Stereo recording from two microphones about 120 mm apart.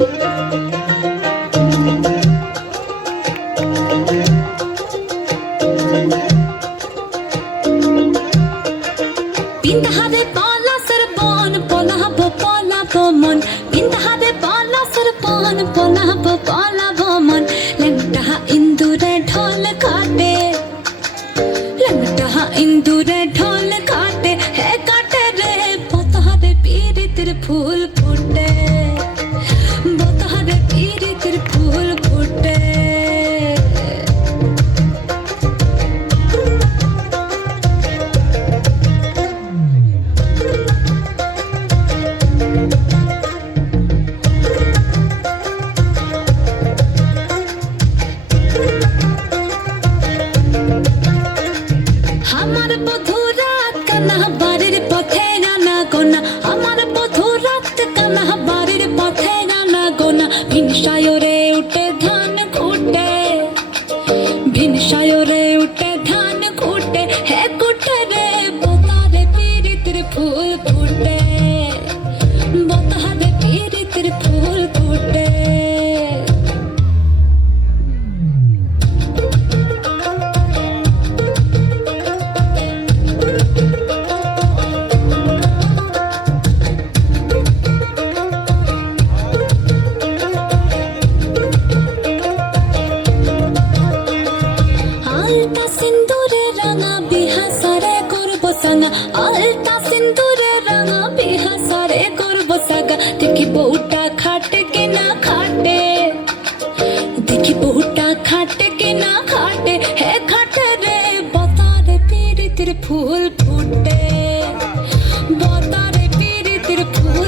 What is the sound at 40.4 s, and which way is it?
Music, 25° right (ahead or behind).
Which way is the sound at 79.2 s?
40° right (ahead or behind).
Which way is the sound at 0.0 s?
30° right (ahead or behind).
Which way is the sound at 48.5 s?
25° right (ahead or behind).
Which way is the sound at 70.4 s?
40° right (ahead or behind).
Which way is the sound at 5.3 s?
30° right (ahead or behind).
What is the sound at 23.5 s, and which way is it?
Music, 30° right (ahead or behind).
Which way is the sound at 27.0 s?
30° right (ahead or behind).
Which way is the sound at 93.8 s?
35° right (ahead or behind).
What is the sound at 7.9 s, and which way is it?
Music, 30° right (ahead or behind).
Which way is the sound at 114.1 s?
45° right (ahead or behind).